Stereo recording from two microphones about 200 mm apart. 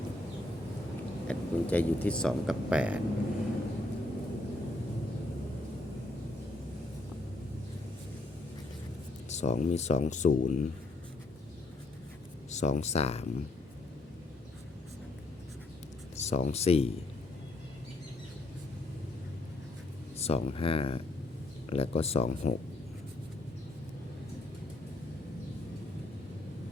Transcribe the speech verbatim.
แอดมินจะอยู่ที่สองกับแปดสองมีสองศูนย์สองสามสองสี่สองห้าแล้วก็สองหก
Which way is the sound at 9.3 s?
35° left (ahead or behind).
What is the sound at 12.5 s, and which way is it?
Speech, 35° left (ahead or behind).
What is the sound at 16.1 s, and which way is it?
Speech, 35° left (ahead or behind).